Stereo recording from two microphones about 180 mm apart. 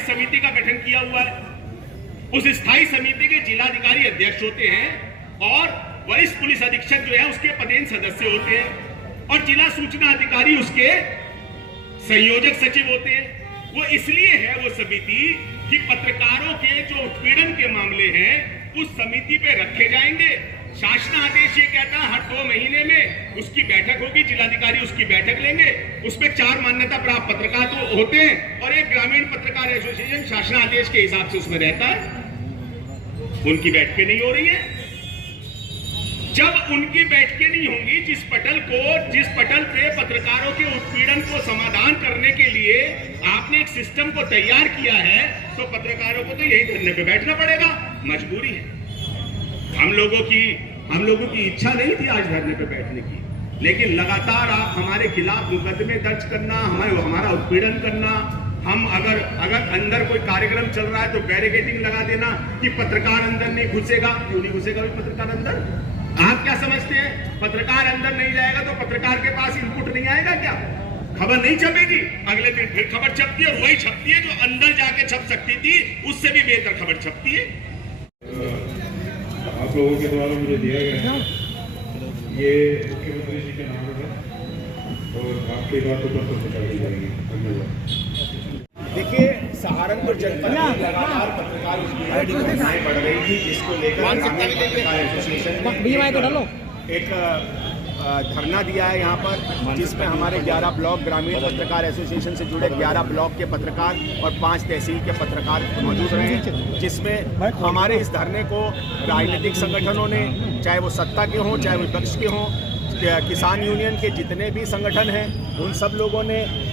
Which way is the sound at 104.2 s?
35° left (ahead or behind).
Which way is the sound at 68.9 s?
65° left (ahead or behind).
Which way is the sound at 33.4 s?
55° left (ahead or behind).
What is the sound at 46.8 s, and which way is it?
A man's voice, 55° left (ahead or behind).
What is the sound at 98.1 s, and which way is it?
Speech, 40° left (ahead or behind).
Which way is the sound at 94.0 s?
40° left (ahead or behind).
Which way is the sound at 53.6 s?
65° left (ahead or behind).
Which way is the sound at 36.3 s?
60° left (ahead or behind).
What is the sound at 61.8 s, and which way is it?
A man's voice, 65° left (ahead or behind).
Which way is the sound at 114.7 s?
35° left (ahead or behind).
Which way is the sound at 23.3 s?
60° left (ahead or behind).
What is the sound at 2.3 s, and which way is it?
A man's voice, 60° left (ahead or behind).